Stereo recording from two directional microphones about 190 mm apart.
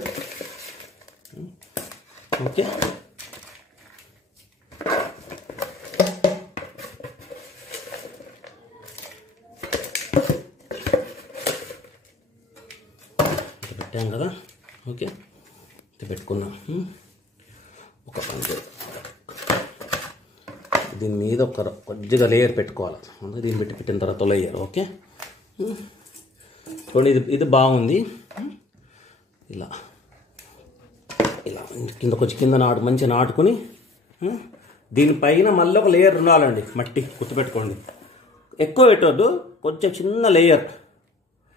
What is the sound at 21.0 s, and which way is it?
Speech, 15° left (ahead or behind).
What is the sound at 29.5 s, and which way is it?
Speech, 40° left (ahead or behind).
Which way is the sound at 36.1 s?
55° left (ahead or behind).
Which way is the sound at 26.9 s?
30° left (ahead or behind).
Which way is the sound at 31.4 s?
35° left (ahead or behind).